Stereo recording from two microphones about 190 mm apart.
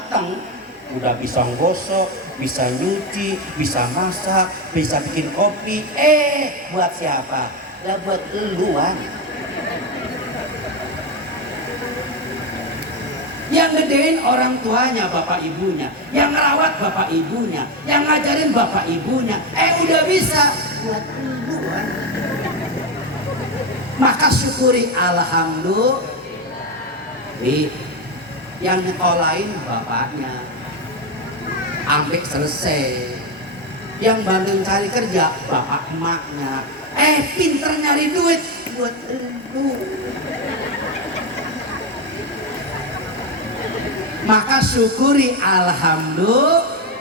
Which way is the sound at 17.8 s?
55° right (ahead or behind).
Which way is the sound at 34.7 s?
55° right (ahead or behind).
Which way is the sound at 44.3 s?
55° right (ahead or behind).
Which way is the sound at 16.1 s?
55° right (ahead or behind).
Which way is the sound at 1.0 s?
50° right (ahead or behind).